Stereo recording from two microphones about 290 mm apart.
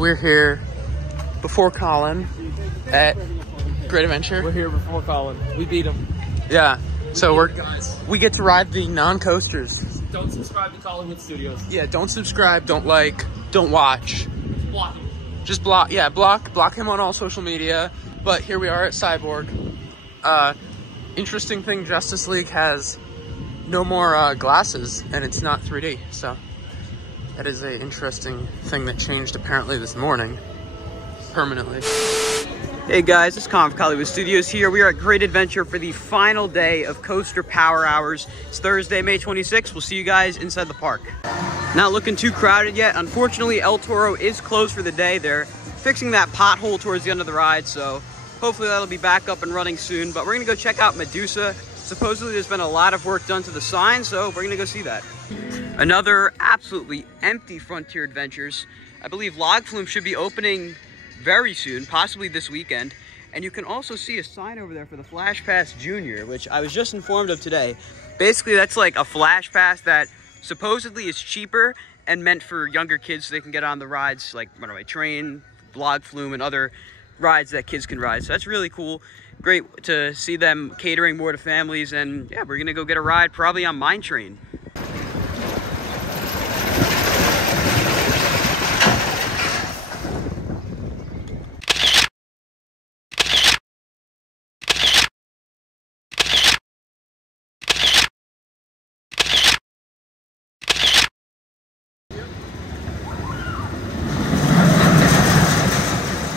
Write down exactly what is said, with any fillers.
We're here before Colin at Great Adventure. We're here before Colin. We beat him. Yeah. We so we're guys. We get to ride the non-coasters. Don't subscribe to Colin with Studios. Yeah. Don't subscribe. Don't like. Don't watch. Just block him. Just block. Yeah. Block. Block him on all social media. But here we are at Cyborg. Uh, interesting thing. Justice League has no more uh, glasses, and it's not three D. So. That is an interesting thing that changed apparently this morning, permanently. Hey guys, it's Colin from Hollywood Studios here. We are at Great Adventure for the final day of Coaster Power Hours. It's Thursday, May twenty-sixth. We'll see you guys inside the park. Not looking too crowded yet. Unfortunately, El Toro is closed for the day. They're fixing that pothole towards the end of the ride, so hopefully that'll be back up and running soon. But we're gonna go check out Medusa. Supposedly there's been a lot of work done to the sign, so we're gonna go see that. Another absolutely empty Frontier Adventures. I believe Log Flume should be opening very soon, possibly this weekend. And you can also see a sign over there for the Flash Pass Junior, which I was just informed of today. Basically, that's like a Flash Pass that supposedly is cheaper and meant for younger kids so they can get on the rides like Runaway Train, Log Flume, and other rides that kids can ride. So that's really cool. Great to see them catering more to families. And yeah, we're gonna go get a ride probably on Mine Train.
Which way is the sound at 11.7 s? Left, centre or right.
Centre.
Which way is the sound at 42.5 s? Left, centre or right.
Centre.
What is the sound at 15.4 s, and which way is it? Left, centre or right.
Speech, centre.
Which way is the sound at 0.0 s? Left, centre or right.
Centre.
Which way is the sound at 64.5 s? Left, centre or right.
Left.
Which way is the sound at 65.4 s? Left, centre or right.
Centre.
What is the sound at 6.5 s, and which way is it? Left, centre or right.
Speech, centre.